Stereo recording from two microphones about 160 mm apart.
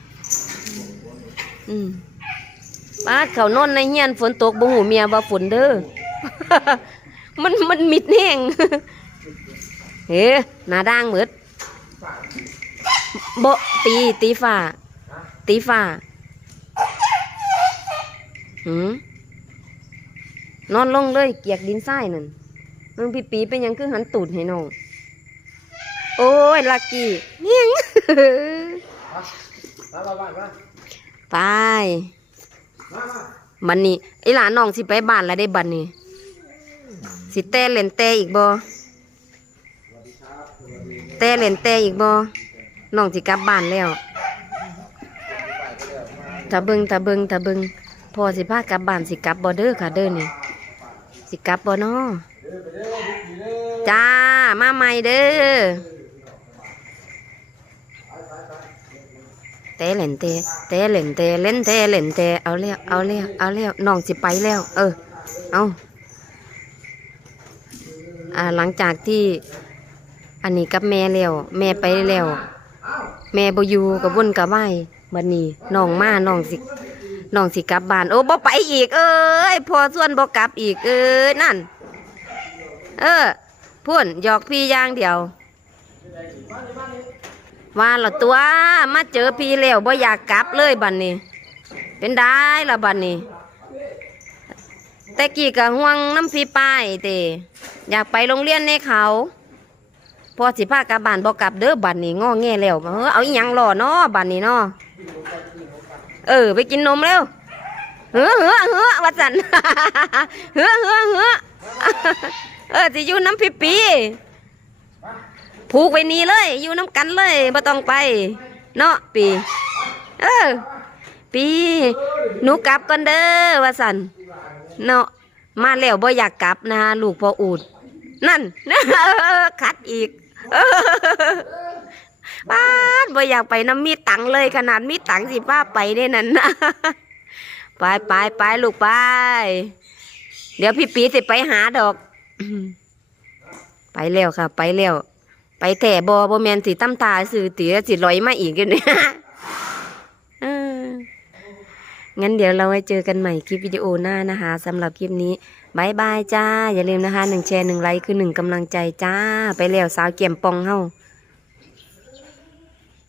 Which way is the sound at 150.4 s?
5° right (ahead or behind).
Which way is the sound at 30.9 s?
5° right (ahead or behind).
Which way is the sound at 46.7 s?
5° right (ahead or behind).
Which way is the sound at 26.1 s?
5° right (ahead or behind).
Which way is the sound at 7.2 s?
Centre (ahead or behind).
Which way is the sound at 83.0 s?
Centre (ahead or behind).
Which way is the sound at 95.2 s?
Centre (ahead or behind).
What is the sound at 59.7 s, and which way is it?
Speech, centre (ahead or behind).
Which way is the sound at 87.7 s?
Centre (ahead or behind).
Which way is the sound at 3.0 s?
Centre (ahead or behind).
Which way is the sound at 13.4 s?
Centre (ahead or behind).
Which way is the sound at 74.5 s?
10° left (ahead or behind).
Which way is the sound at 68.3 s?
Centre (ahead or behind).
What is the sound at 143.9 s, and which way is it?
A woman's voice, 5° right (ahead or behind).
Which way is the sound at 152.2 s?
10° right (ahead or behind).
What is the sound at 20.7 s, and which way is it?
A woman's voice, 5° right (ahead or behind).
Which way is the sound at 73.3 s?
Centre (ahead or behind).